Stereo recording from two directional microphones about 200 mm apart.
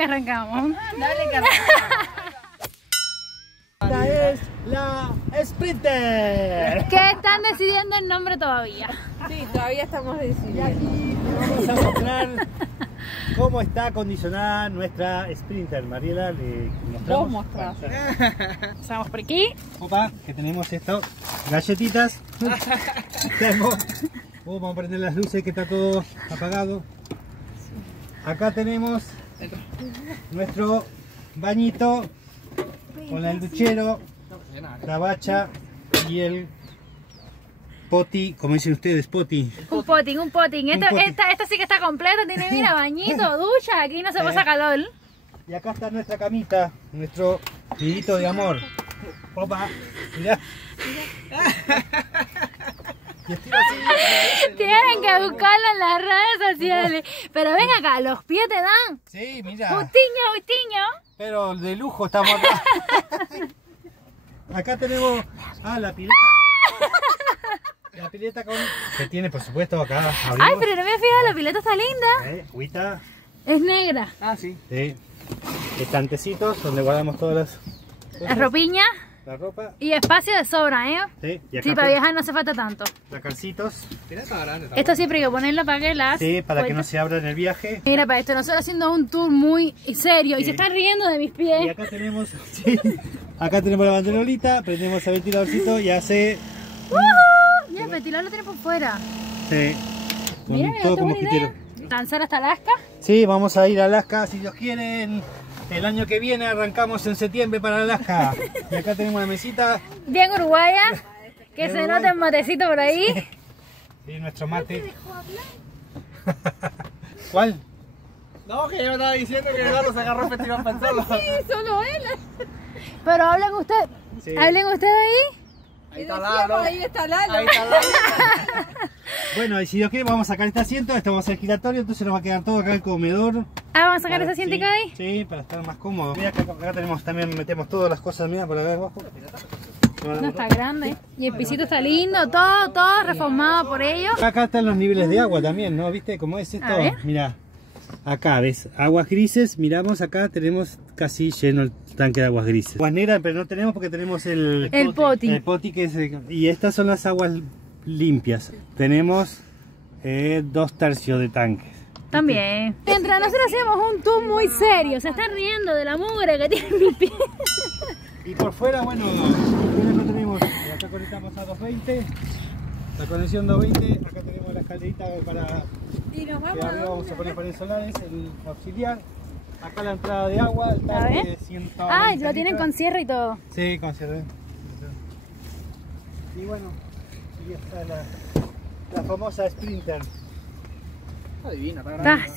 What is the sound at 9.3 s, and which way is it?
Speech, 25° right (ahead or behind).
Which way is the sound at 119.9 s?
10° left (ahead or behind).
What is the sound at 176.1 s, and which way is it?
Speech, 50° right (ahead or behind).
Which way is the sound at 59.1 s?
45° left (ahead or behind).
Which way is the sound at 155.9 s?
40° right (ahead or behind).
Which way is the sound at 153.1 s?
25° right (ahead or behind).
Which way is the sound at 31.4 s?
35° left (ahead or behind).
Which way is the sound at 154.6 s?
10° left (ahead or behind).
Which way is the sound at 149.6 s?
45° right (ahead or behind).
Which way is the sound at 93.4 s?
15° left (ahead or behind).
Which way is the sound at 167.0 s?
Centre (ahead or behind).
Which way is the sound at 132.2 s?
40° left (ahead or behind).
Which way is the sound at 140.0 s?
10° left (ahead or behind).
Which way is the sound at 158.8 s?
45° right (ahead or behind).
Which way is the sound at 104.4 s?
Centre (ahead or behind).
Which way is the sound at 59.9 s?
15° right (ahead or behind).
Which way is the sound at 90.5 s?
35° left (ahead or behind).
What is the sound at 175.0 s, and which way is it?
Speech, 35° left (ahead or behind).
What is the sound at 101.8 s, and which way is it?
Speech, 15° left (ahead or behind).